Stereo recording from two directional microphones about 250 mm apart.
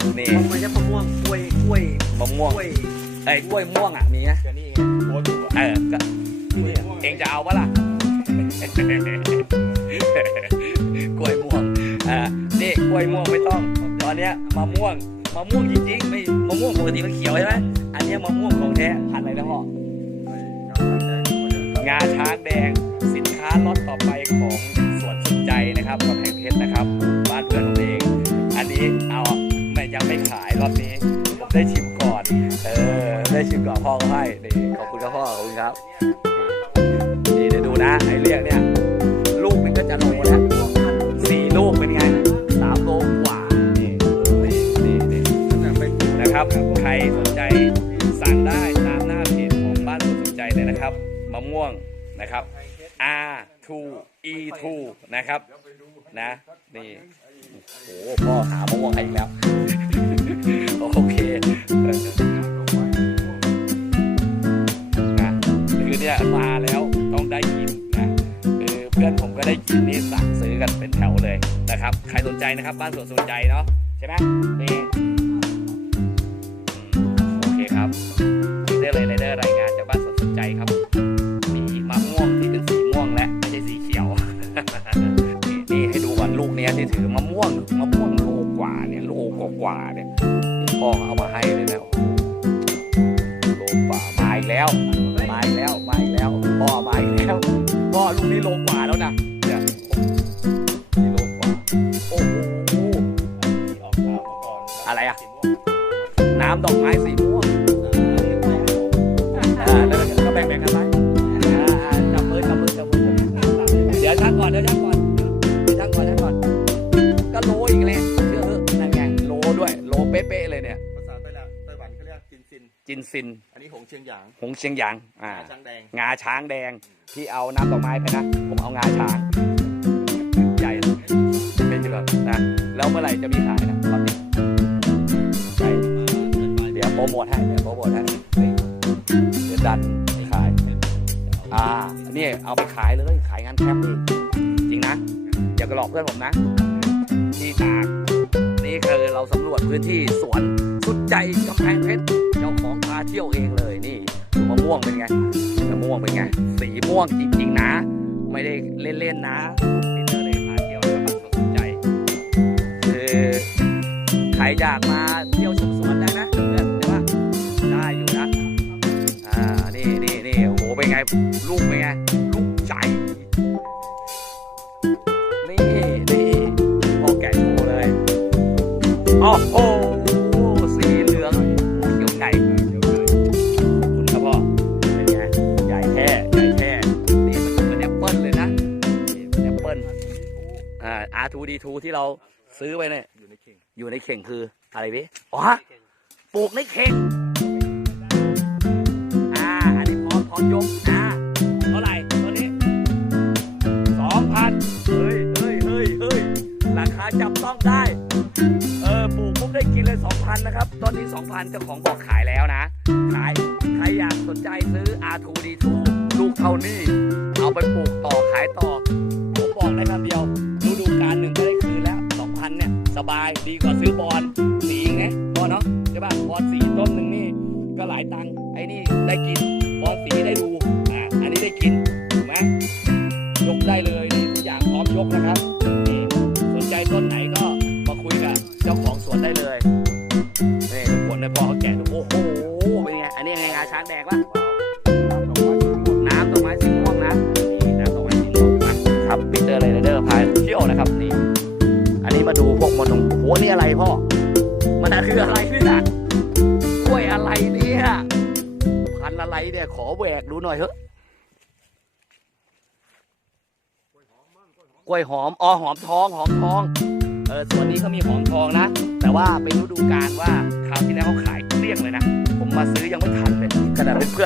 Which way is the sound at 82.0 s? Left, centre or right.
Centre.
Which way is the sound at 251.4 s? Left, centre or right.
Centre.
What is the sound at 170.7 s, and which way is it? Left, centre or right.
Music, centre.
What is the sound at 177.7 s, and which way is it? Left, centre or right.
Music, centre.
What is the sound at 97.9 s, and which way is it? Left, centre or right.
Music, centre.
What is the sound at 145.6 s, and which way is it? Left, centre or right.
Speech, centre.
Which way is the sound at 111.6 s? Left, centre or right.
Centre.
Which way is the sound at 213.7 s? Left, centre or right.
Centre.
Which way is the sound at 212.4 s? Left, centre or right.
Centre.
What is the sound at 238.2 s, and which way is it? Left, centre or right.
Music, right.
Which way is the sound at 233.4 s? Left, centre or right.
Right.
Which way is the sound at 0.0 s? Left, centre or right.
Centre.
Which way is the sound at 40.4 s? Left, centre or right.
Centre.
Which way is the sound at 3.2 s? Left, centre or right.
Centre.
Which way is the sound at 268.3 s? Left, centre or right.
Right.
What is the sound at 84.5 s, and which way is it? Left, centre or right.
Music, centre.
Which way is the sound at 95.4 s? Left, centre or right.
Centre.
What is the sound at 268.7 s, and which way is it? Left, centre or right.
Speech, centre.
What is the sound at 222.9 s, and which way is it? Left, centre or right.
Music, right.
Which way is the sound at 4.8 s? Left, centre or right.
Centre.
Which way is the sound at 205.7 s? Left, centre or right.
Centre.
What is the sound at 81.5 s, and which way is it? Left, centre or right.
Music, centre.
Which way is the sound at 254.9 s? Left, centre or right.
Centre.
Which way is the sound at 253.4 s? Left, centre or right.
Centre.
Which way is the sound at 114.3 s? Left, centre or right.
Right.